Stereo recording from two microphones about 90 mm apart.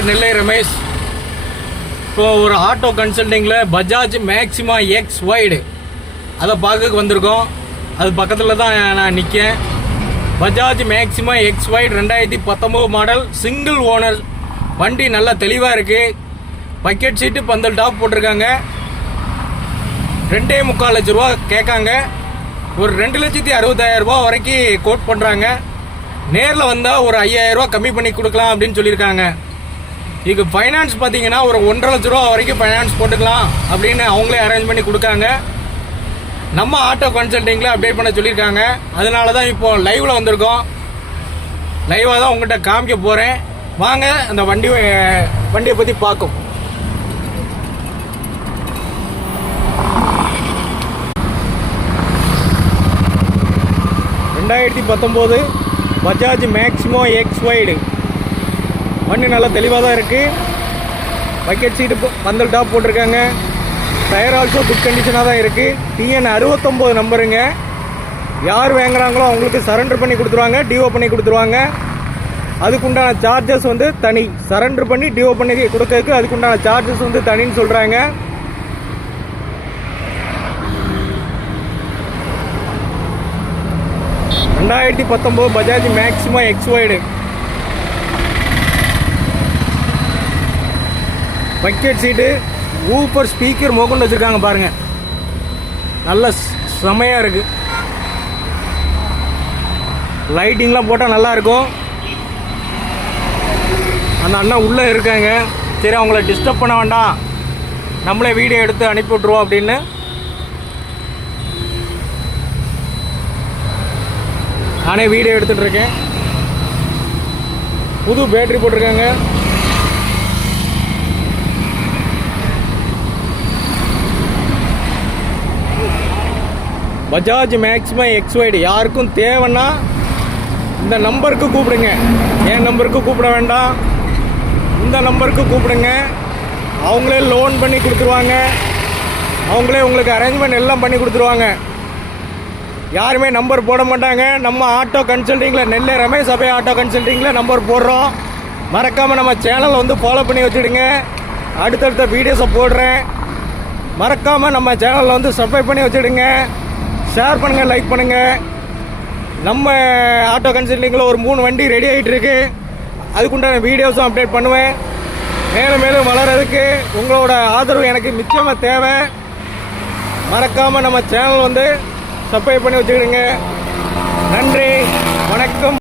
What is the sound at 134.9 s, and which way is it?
Speech, 40° right (ahead or behind).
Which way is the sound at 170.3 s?
35° right (ahead or behind).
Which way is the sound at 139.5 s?
35° right (ahead or behind).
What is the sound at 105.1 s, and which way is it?
Speech, 5° left (ahead or behind).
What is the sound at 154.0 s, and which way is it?
Speech, 40° right (ahead or behind).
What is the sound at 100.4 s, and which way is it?
Speech, 25° right (ahead or behind).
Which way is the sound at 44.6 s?
20° left (ahead or behind).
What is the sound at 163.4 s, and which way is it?
Speech, 35° right (ahead or behind).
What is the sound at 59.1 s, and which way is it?
Speech, 35° right (ahead or behind).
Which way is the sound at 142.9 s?
35° right (ahead or behind).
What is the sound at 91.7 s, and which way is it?
Speech, 30° right (ahead or behind).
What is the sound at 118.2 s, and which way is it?
Speech, 50° right (ahead or behind).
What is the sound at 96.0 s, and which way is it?
Speech, 30° right (ahead or behind).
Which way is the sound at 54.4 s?
35° right (ahead or behind).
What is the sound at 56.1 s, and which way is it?
Speech, 35° right (ahead or behind).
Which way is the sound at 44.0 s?
Centre (ahead or behind).